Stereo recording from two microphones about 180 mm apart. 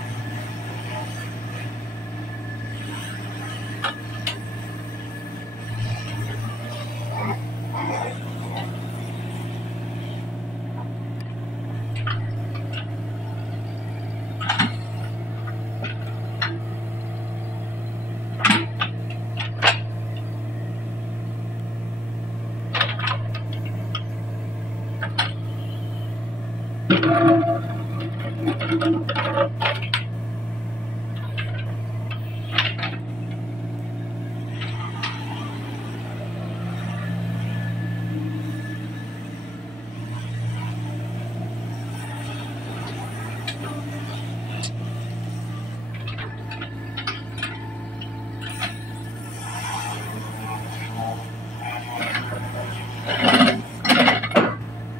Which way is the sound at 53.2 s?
15° right (ahead or behind).